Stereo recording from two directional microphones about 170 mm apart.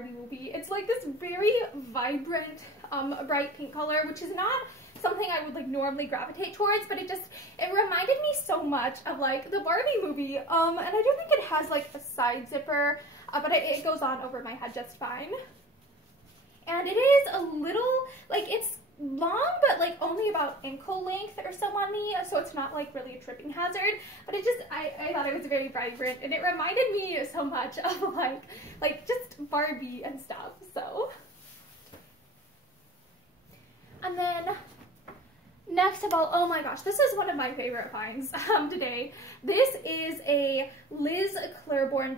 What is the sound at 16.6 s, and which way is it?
A woman's voice, 15° left (ahead or behind).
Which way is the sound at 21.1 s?
15° left (ahead or behind).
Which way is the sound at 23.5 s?
15° left (ahead or behind).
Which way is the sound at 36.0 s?
20° left (ahead or behind).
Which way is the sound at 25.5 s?
15° left (ahead or behind).